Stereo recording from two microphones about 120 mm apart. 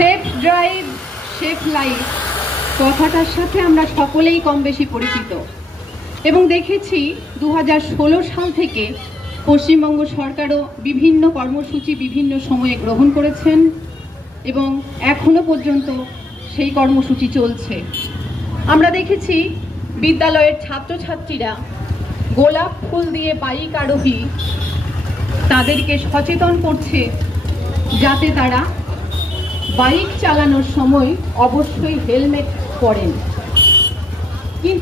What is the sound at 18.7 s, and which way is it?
A woman's voice, 5° right (ahead or behind).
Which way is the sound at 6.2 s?
Centre (ahead or behind).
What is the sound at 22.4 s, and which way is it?
A woman's voice, 15° left (ahead or behind).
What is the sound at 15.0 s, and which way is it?
Speech, 5° right (ahead or behind).